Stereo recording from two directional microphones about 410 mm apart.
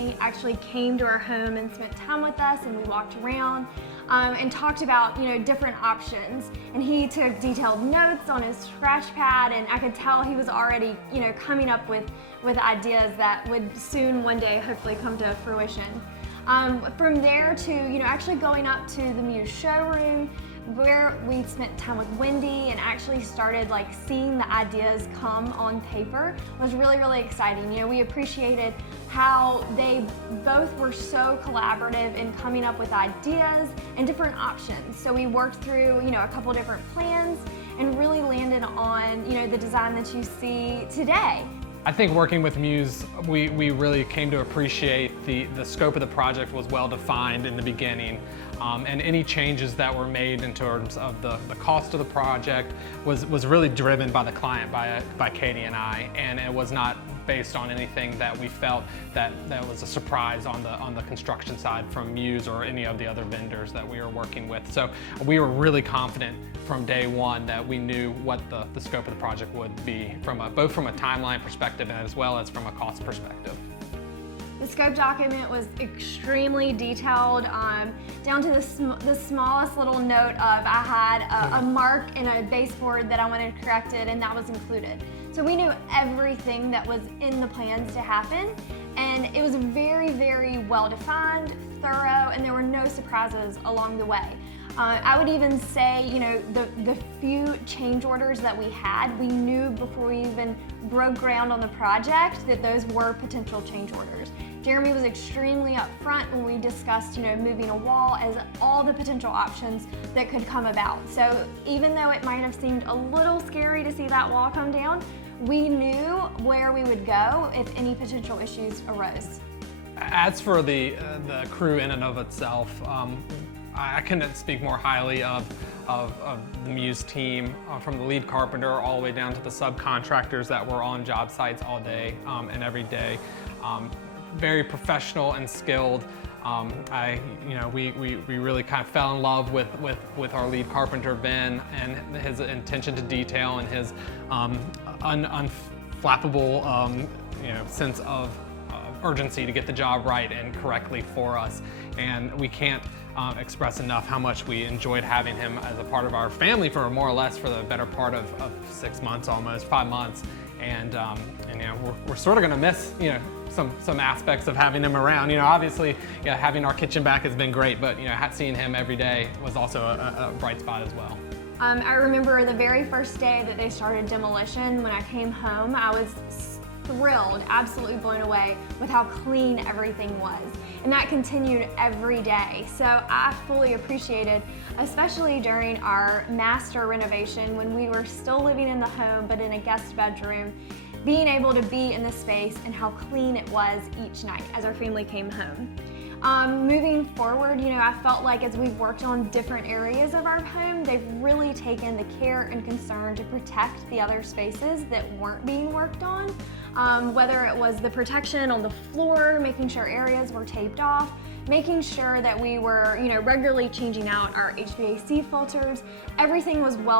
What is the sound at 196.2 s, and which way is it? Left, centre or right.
A woman's voice, right.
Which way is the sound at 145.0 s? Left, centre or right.
Left.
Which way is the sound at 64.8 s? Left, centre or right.
Left.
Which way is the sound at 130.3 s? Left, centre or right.
Left.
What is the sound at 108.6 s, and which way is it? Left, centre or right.
Speech, right.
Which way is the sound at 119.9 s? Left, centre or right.
Left.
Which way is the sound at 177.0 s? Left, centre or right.
Right.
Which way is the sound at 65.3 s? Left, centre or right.
Left.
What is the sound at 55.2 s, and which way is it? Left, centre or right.
Speech, left.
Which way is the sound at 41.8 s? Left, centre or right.
Left.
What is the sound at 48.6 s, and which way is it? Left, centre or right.
Speech, left.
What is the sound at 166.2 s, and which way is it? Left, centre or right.
Speech, left.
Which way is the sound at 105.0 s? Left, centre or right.
Right.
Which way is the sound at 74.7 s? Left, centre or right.
Right.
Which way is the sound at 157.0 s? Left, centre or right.
Left.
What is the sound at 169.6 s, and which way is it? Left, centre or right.
Speech, left.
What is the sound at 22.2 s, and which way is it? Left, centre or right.
Speech, right.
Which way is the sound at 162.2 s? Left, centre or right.
Left.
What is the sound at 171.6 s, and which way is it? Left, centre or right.
A woman's voice, right.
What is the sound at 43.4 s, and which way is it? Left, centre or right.
Speech, left.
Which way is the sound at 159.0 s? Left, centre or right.
Left.